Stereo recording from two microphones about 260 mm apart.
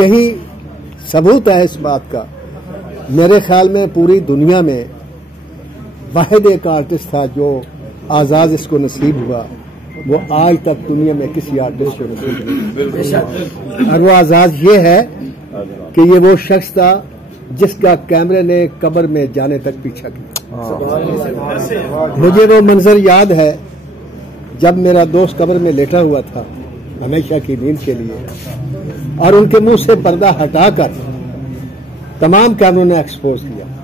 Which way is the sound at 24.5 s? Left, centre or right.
Centre.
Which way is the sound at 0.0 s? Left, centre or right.
Centre.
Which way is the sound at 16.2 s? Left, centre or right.
Left.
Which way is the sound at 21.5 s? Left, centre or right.
Left.